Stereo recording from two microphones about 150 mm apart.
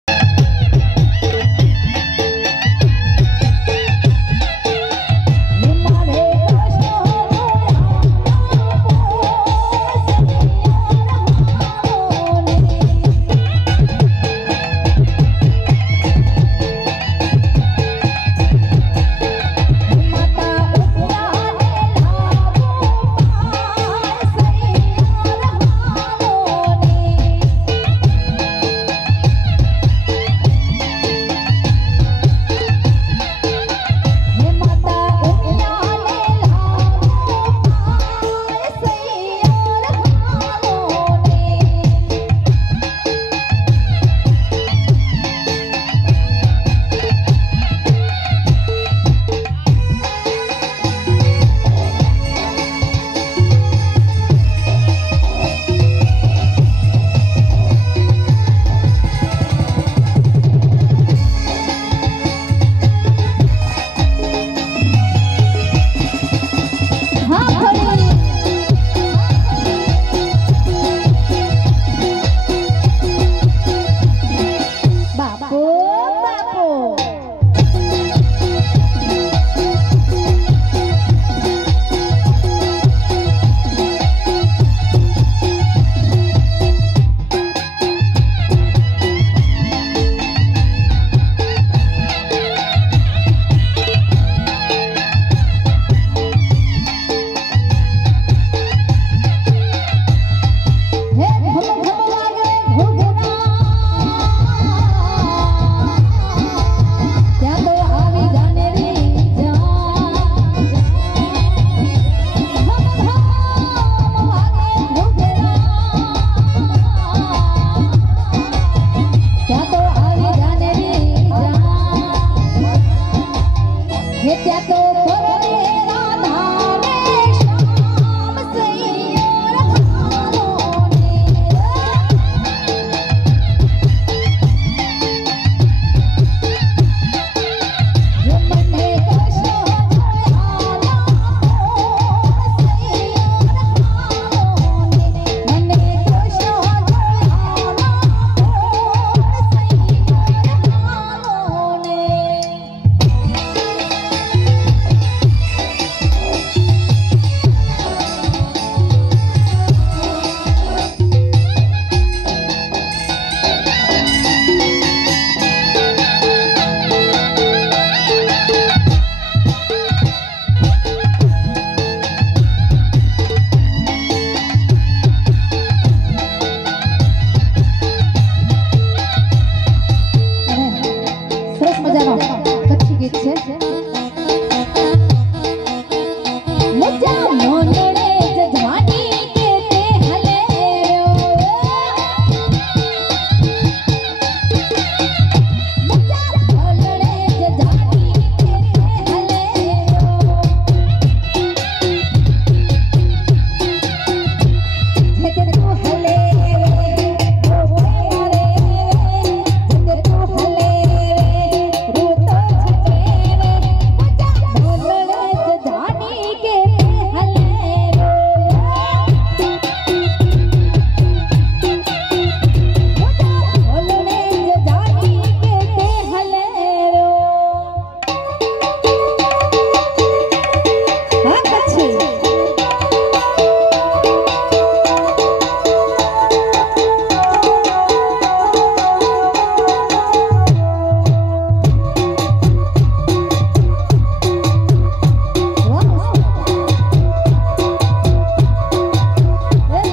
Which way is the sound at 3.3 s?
25° right (ahead or behind).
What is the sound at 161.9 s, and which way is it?
Music, 50° right (ahead or behind).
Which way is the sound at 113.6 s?
25° right (ahead or behind).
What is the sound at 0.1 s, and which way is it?
Music, 20° right (ahead or behind).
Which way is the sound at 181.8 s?
25° right (ahead or behind).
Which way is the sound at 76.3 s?
40° right (ahead or behind).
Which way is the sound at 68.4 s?
20° right (ahead or behind).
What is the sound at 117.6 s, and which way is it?
Music, 30° right (ahead or behind).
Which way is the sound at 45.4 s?
20° right (ahead or behind).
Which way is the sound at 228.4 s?
30° right (ahead or behind).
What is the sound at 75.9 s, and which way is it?
Music, 30° right (ahead or behind).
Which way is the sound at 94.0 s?
15° right (ahead or behind).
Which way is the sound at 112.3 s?
25° right (ahead or behind).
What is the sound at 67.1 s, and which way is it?
Music, 20° right (ahead or behind).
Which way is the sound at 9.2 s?
20° right (ahead or behind).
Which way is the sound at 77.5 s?
20° right (ahead or behind).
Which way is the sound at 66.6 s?
45° right (ahead or behind).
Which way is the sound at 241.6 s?
30° right (ahead or behind).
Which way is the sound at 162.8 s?
35° right (ahead or behind).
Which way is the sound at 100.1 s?
20° right (ahead or behind).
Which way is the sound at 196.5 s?
30° right (ahead or behind).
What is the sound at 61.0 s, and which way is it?
Music, 20° right (ahead or behind).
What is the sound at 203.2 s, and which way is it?
Music, 25° right (ahead or behind).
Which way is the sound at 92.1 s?
20° right (ahead or behind).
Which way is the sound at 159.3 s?
25° right (ahead or behind).